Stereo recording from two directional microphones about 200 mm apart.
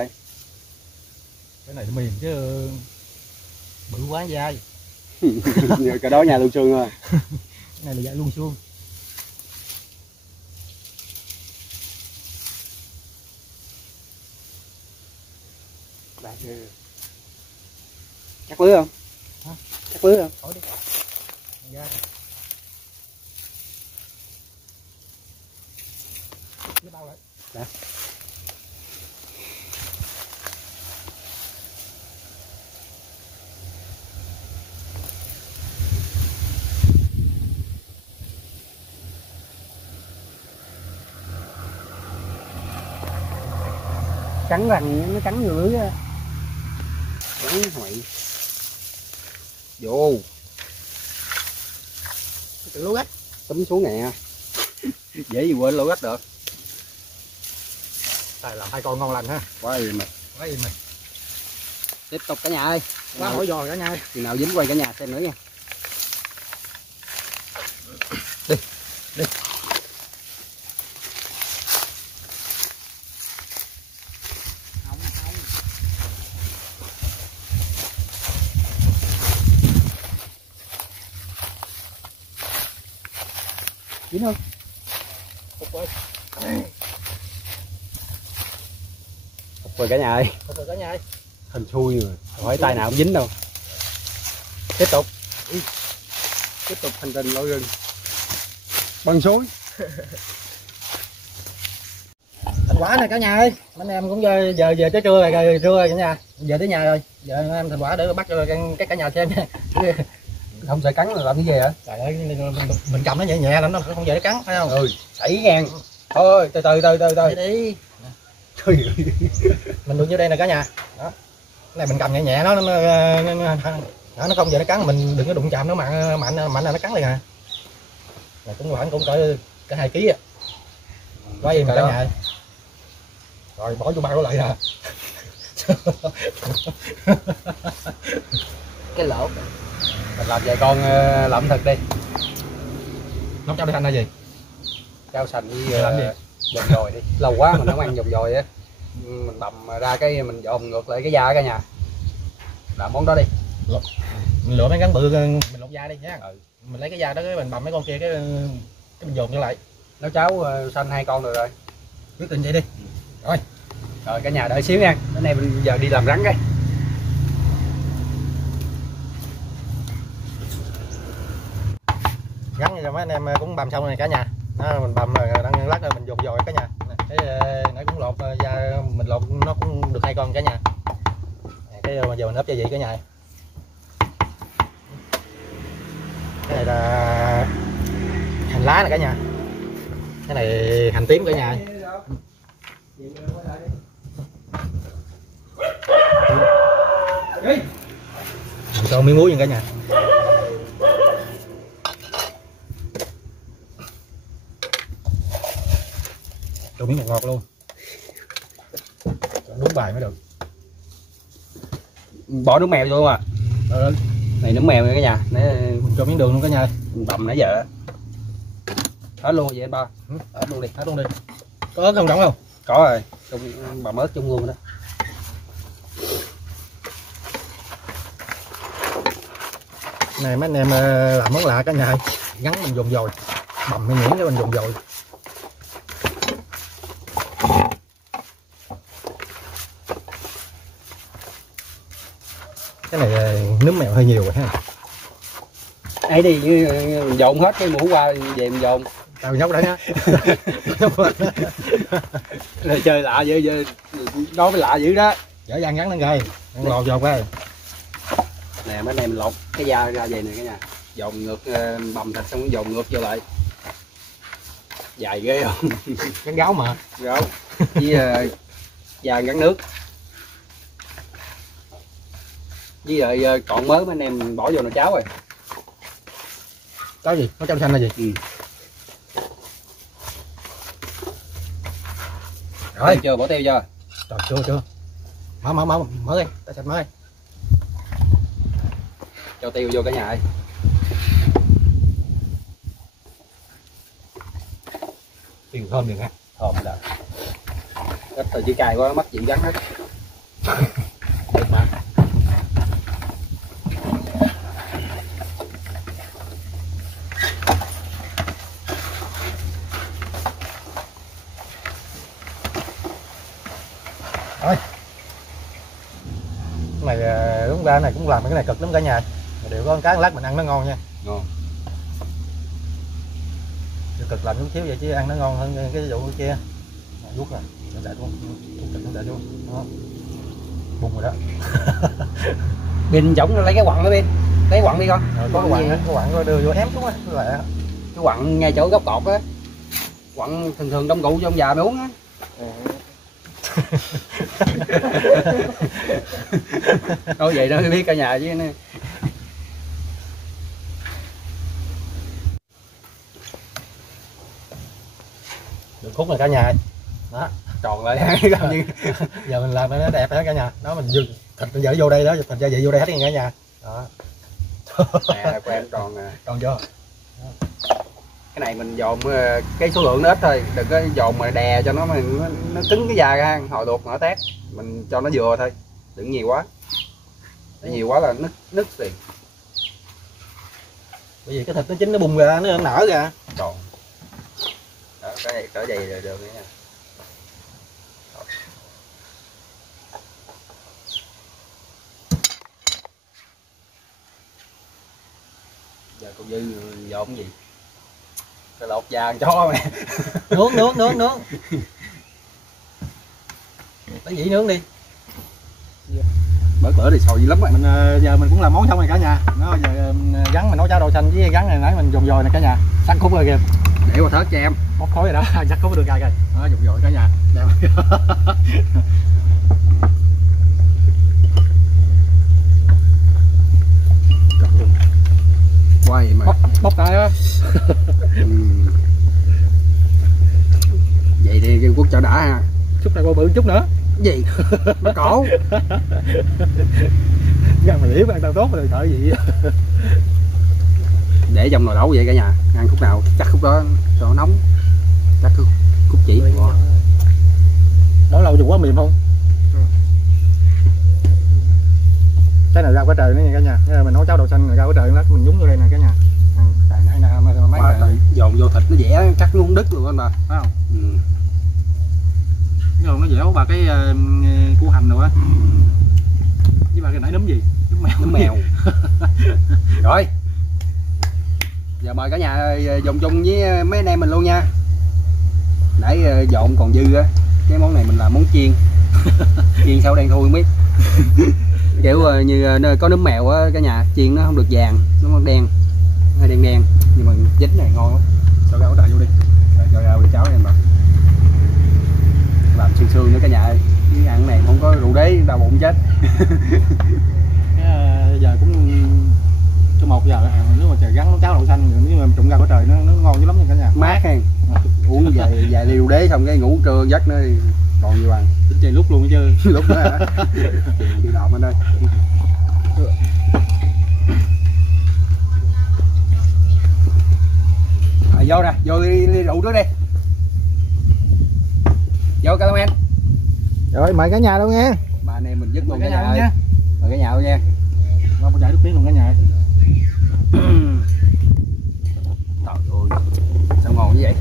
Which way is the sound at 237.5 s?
35° left (ahead or behind).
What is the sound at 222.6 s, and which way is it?
Speech, 20° left (ahead or behind).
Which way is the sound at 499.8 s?
15° right (ahead or behind).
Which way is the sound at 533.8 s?
15° left (ahead or behind).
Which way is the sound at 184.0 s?
15° left (ahead or behind).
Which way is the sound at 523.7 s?
15° right (ahead or behind).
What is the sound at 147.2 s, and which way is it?
Speech, 20° left (ahead or behind).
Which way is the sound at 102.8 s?
15° right (ahead or behind).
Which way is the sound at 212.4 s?
15° left (ahead or behind).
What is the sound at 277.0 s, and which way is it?
Speech, 15° right (ahead or behind).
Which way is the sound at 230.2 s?
20° right (ahead or behind).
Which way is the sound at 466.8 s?
Centre (ahead or behind).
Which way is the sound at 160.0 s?
15° left (ahead or behind).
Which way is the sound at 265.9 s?
20° right (ahead or behind).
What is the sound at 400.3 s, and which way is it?
Speech, 15° right (ahead or behind).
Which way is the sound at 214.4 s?
25° left (ahead or behind).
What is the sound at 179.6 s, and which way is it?
Speech, 15° left (ahead or behind).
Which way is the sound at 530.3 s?
5° left (ahead or behind).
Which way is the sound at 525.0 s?
10° left (ahead or behind).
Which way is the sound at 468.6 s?
5° right (ahead or behind).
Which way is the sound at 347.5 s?
10° left (ahead or behind).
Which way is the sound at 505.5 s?
15° left (ahead or behind).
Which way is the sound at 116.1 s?
20° left (ahead or behind).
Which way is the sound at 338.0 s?
15° left (ahead or behind).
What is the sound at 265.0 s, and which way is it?
Speech, 15° left (ahead or behind).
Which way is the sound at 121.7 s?
10° right (ahead or behind).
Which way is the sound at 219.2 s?
25° left (ahead or behind).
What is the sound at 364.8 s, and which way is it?
Speech, 15° right (ahead or behind).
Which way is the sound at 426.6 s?
25° right (ahead or behind).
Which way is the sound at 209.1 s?
55° right (ahead or behind).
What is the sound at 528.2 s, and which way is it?
Speech, 5° right (ahead or behind).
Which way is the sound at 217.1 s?
25° left (ahead or behind).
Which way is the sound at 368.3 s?
10° left (ahead or behind).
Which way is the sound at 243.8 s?
20° right (ahead or behind).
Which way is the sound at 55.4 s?
10° left (ahead or behind).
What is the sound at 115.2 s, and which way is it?
Speech, 20° left (ahead or behind).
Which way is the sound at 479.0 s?
5° right (ahead or behind).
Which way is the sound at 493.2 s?
15° left (ahead or behind).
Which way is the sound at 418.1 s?
10° right (ahead or behind).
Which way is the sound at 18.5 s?
5° left (ahead or behind).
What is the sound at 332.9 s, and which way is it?
Speech, 15° left (ahead or behind).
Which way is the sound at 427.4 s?
25° right (ahead or behind).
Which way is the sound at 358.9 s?
10° right (ahead or behind).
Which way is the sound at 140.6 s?
15° left (ahead or behind).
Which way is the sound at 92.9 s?
15° right (ahead or behind).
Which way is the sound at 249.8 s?
35° left (ahead or behind).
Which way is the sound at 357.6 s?
15° left (ahead or behind).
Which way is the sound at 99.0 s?
65° right (ahead or behind).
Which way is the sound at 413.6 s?
50° left (ahead or behind).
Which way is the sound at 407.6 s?
10° right (ahead or behind).